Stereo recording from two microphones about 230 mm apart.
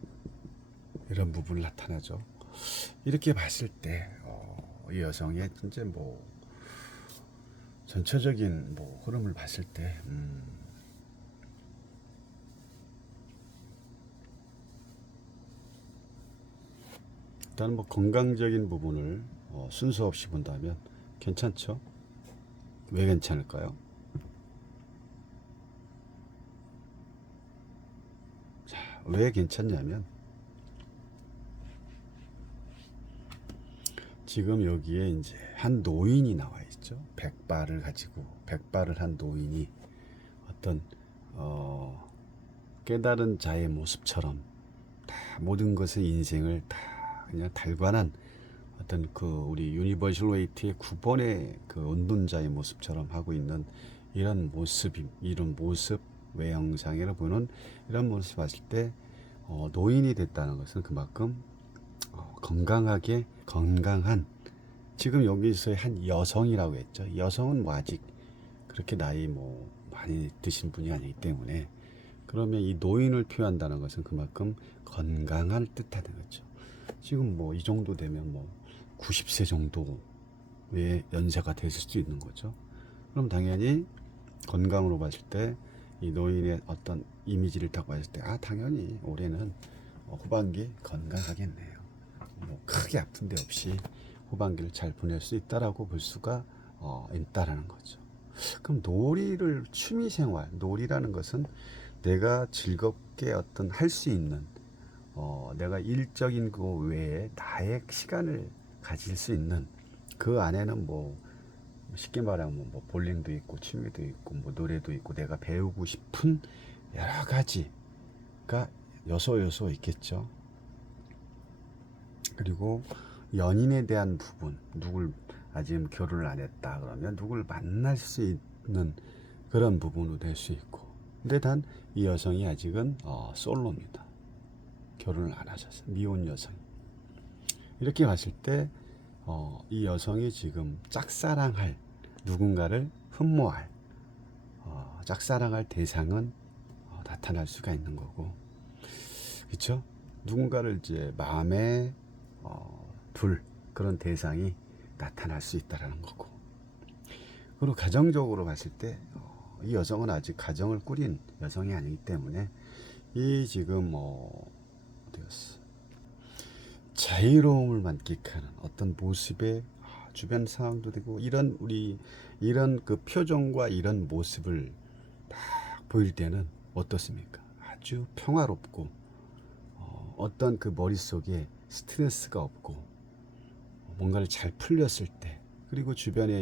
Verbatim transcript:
이런 부분이 나타나죠. 이렇게 봤을 때 어, 이 여성의 진짜 뭐 전체적인 뭐 흐름을 봤을 때 음, 일단 뭐 건강적인 부분을 어, 순서 없이 본다면 괜찮죠? 왜 괜찮을까요? 자, 왜 괜찮냐면 지금 여기에 이제 한 노인이 나와 있죠. 백발을 가지고 백발을 한 노인이 어떤 어, 깨달은 자의 모습처럼 다 모든 것의 인생을 다 그냥 달관한 어떤 그 우리 유니버셜 웨이트의 구 번의 그 운동자의 모습처럼 하고 있는 이런 모습이 이런 모습 외형상으로 보는 이런 모습 봤을 때 어, 노인이 됐다는 것은 그만큼 어, 건강하게 건강한 지금 여기서의 한 여성이라고 했죠. 여성은 뭐 아직 그렇게 나이 뭐 많이 드신 분이 아니기 때문에 그러면 이 노인을 표현한다는 것은 그만큼 건강할 뜻하는 거죠. 지금 뭐 이 정도 되면 뭐 구십 세 정도의 연세가 됐을 수도 있는 거죠. 그럼 당연히 건강으로 봤을 때 이 노인의 어떤 이미지를 딱 봤을 때 아 당연히 올해는 후반기 건강하겠네요. 뭐 크게 아픈 데 없이 후반기를 잘 보낼 수 있다라고 볼 수가 어, 있다라는 거죠. 그럼 놀이를 취미생활, 놀이라는 것은 내가 즐겁게 어떤 할 수 있는 어, 내가 일적인 그 외에 나의 시간을 가질 수 있는 그 안에는 뭐 쉽게 말하면 뭐 볼링도 있고 취미도 있고 뭐 노래도 있고 내가 배우고 싶은 여러 가지가 요소요소 있겠죠. 그리고 연인에 대한 부분, 누굴 아직 결혼을 안 했다 그러면 누굴 만날 수 있는 그런 부분도 될 수 있고, 근데 단 이 여성이 아직은 어, 솔로입니다. 결혼을 안 하셔서 미혼 여성. 이렇게 봤을 때 어, 이 여성이 지금 짝사랑할 누군가를 흠모할 어, 짝사랑할 대상은 어, 나타날 수가 있는 거고, 그렇죠? 누군가를 이제 마음에 어, 둘 그런 대상이 나타날 수 있다라는 거고, 그리고 가정적으로 봤을 때 이 어, 여성은 아직 가정을 꾸린 여성이 아니기 때문에 이 지금 뭐 어디였어? 자유로움을 만끽하는 어떤 모습에 주변 상황도 되고 이런 우리 이런 그 표정과 이런 모습을 딱 보일 때는 어떻습니까? 아주 평화롭고 어, 어떤 그 머릿속에 스트레스가 없고 뭔가를 잘 풀렸을 때, 그리고 주변에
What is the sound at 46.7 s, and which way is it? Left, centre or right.
Music, right.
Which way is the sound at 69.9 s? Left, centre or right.
Right.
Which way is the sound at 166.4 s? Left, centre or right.
Right.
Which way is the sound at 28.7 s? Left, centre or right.
Right.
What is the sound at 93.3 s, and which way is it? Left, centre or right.
Speech, right.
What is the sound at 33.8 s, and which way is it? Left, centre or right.
Speech, right.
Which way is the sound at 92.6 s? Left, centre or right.
Right.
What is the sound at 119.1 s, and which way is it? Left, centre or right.
Speech, right.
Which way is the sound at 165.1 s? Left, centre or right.
Centre.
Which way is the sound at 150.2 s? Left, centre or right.
Right.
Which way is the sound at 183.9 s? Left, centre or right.
Right.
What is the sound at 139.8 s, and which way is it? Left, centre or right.
Speech, right.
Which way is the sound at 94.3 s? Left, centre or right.
Right.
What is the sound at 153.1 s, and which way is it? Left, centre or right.
Speech, centre.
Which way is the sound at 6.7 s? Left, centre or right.
Right.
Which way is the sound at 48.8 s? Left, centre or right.
Right.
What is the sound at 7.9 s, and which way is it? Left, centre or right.
Speech, right.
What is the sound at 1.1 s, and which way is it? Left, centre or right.
Speech, right.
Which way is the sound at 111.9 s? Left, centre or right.
Centre.